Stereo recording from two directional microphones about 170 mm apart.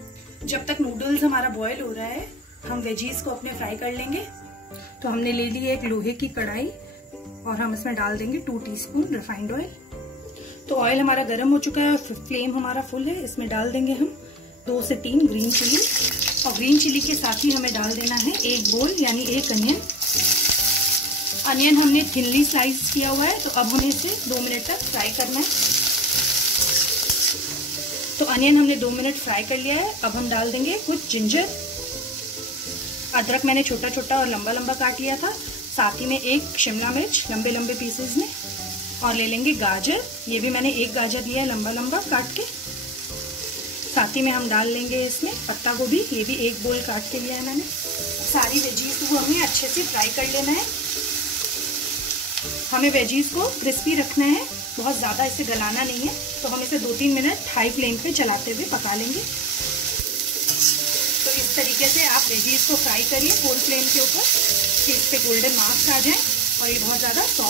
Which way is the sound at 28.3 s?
45° left (ahead or behind).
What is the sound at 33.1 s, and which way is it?
Speech, 45° left (ahead or behind).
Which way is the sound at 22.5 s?
40° left (ahead or behind).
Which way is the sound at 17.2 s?
40° left (ahead or behind).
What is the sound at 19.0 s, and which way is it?
Speech, 45° left (ahead or behind).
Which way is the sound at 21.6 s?
45° left (ahead or behind).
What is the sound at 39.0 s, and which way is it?
Speech, 40° left (ahead or behind).